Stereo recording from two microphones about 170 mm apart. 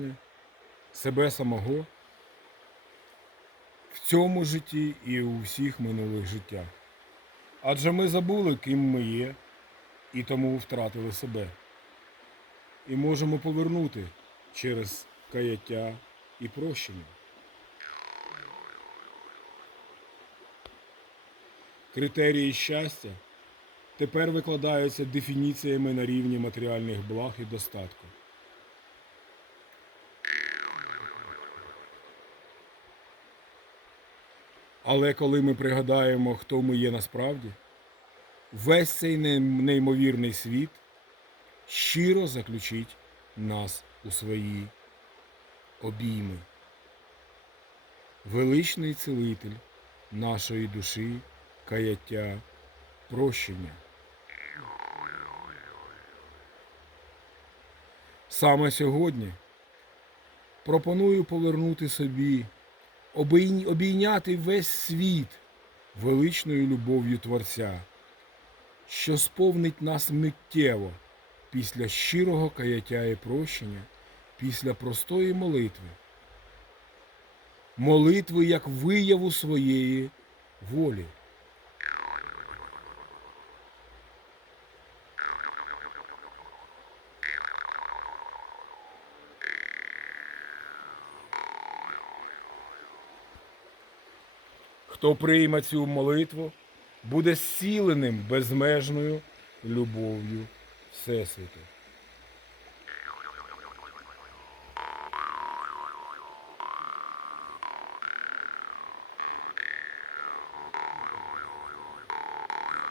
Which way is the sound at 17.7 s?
65° right (ahead or behind).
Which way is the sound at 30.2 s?
80° right.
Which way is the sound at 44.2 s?
90° right.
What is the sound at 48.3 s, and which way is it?
Speech, 90° right.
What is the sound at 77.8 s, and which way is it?
Speech, 90° right.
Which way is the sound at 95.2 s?
30° right (ahead or behind).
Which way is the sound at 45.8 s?
90° right.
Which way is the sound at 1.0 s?
75° right (ahead or behind).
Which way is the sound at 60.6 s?
90° right.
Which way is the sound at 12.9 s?
80° right.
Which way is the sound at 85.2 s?
75° right (ahead or behind).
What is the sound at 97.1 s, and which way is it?
Speech, 5° right (ahead or behind).